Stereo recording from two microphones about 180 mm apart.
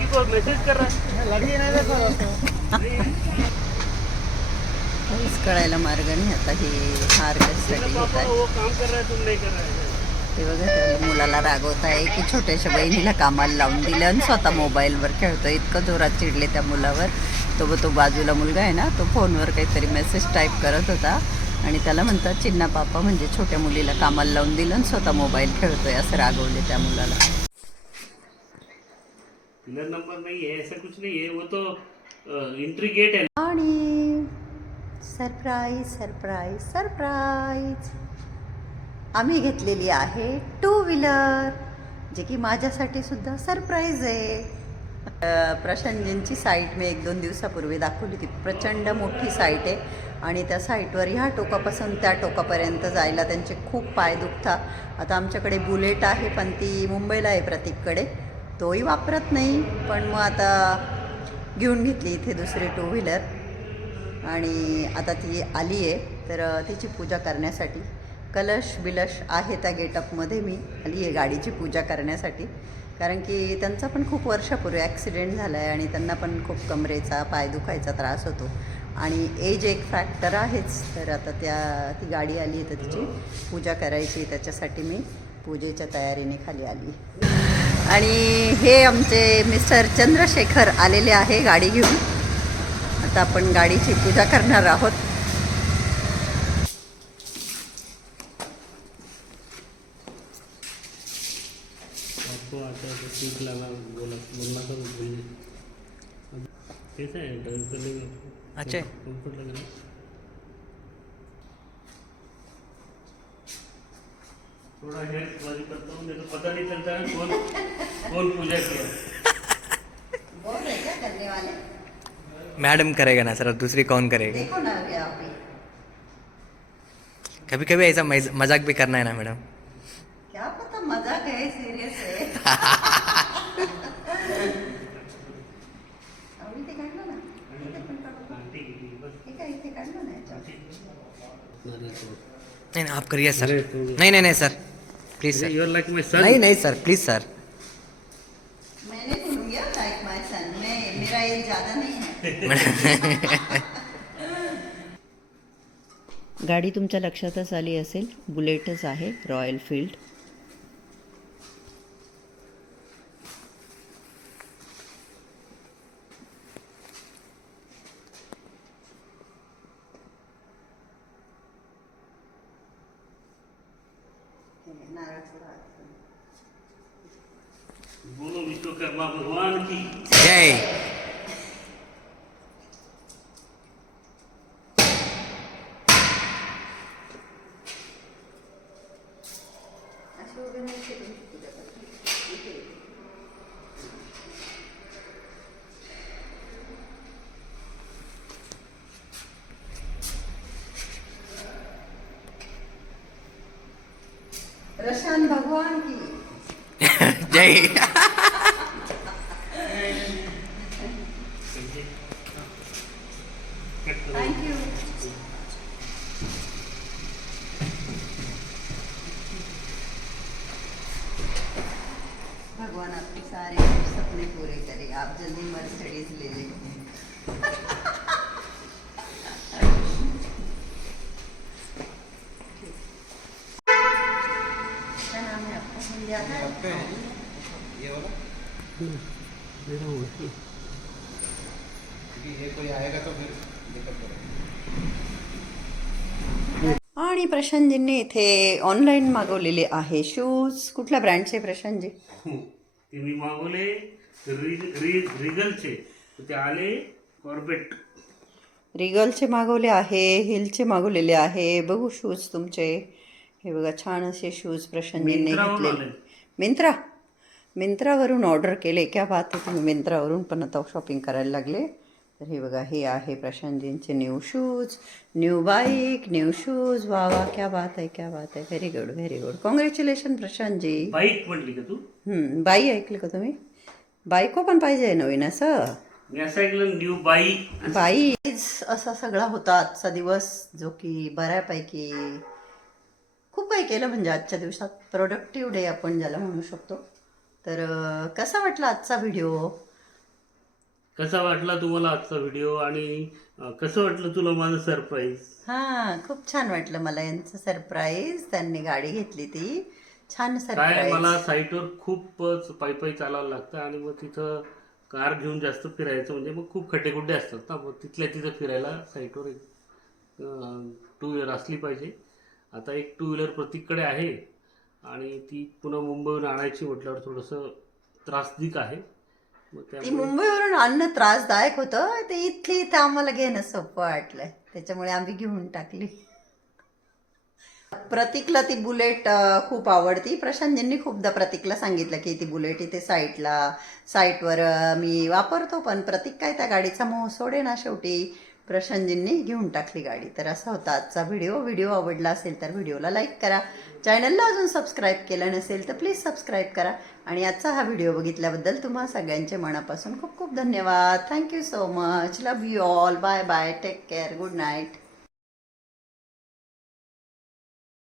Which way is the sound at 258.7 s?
Centre (ahead or behind).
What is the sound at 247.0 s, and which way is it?
A woman's voice, centre (ahead or behind).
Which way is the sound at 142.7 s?
Centre (ahead or behind).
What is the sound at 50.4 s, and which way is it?
A woman's voice, 10° right (ahead or behind).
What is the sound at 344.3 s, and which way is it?
Speech, 20° right (ahead or behind).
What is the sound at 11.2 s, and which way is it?
Speech, centre (ahead or behind).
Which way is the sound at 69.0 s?
10° right (ahead or behind).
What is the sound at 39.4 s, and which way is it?
A woman's voice, 15° right (ahead or behind).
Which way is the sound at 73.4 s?
10° right (ahead or behind).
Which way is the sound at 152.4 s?
Centre (ahead or behind).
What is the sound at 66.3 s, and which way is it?
A woman's voice, 10° right (ahead or behind).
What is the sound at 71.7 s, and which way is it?
A woman's voice, 15° right (ahead or behind).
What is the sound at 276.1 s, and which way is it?
Speech, 10° left (ahead or behind).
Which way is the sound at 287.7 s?
5° left (ahead or behind).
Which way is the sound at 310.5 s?
20° right (ahead or behind).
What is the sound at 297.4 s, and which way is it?
Speech, 5° right (ahead or behind).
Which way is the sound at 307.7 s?
15° right (ahead or behind).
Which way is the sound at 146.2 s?
20° left (ahead or behind).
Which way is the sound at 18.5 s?
Centre (ahead or behind).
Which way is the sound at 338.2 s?
20° right (ahead or behind).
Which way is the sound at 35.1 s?
15° right (ahead or behind).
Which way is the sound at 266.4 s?
5° right (ahead or behind).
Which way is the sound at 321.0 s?
25° right (ahead or behind).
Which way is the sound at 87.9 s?
5° right (ahead or behind).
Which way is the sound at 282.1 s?
5° left (ahead or behind).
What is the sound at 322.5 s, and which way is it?
Speech, 20° right (ahead or behind).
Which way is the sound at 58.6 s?
10° right (ahead or behind).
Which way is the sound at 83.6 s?
10° right (ahead or behind).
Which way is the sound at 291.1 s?
15° right (ahead or behind).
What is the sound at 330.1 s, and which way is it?
A woman's voice, centre (ahead or behind).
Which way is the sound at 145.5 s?
70° left (ahead or behind).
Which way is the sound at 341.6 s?
20° right (ahead or behind).